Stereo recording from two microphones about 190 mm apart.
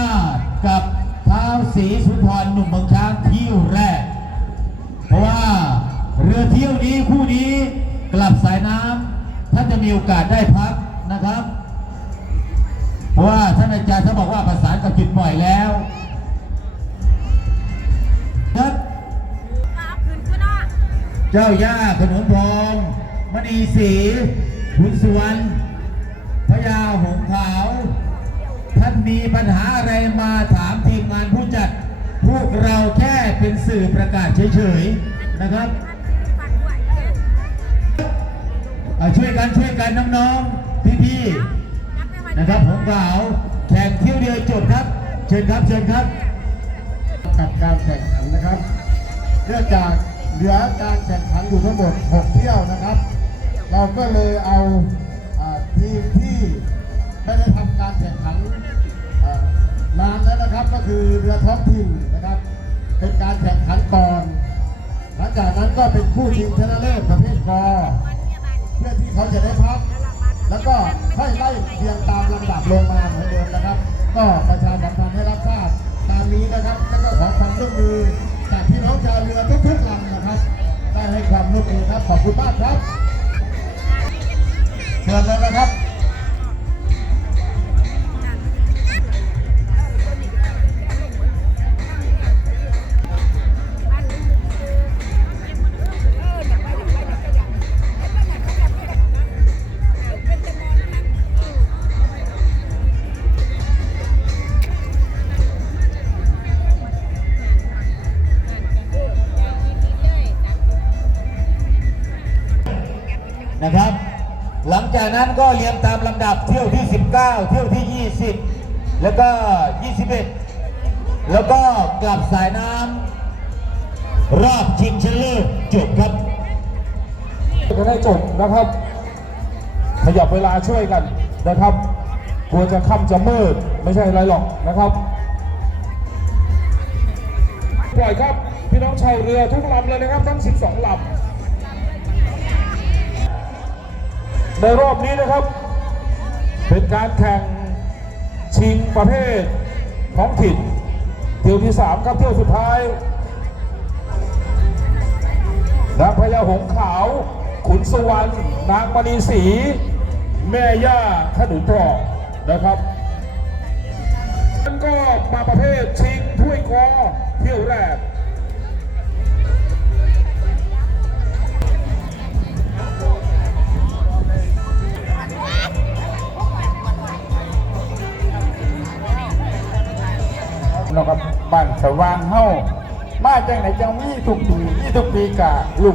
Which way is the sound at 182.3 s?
20° left (ahead or behind).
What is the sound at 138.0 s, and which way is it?
Speech, 65° left (ahead or behind).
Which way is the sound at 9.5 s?
25° left (ahead or behind).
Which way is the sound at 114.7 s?
25° left (ahead or behind).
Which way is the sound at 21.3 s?
70° left (ahead or behind).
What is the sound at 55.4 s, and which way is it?
Music, 55° left (ahead or behind).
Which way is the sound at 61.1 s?
65° left (ahead or behind).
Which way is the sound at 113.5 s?
40° left (ahead or behind).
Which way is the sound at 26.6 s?
65° left (ahead or behind).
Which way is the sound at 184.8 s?
20° left (ahead or behind).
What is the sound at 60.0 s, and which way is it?
Music, 65° left (ahead or behind).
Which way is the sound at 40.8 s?
70° left (ahead or behind).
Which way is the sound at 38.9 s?
70° left (ahead or behind).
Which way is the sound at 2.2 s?
25° left (ahead or behind).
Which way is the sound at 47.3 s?
65° left (ahead or behind).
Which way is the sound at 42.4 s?
70° left (ahead or behind).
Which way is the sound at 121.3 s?
15° left (ahead or behind).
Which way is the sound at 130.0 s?
20° left (ahead or behind).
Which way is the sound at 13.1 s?
25° left (ahead or behind).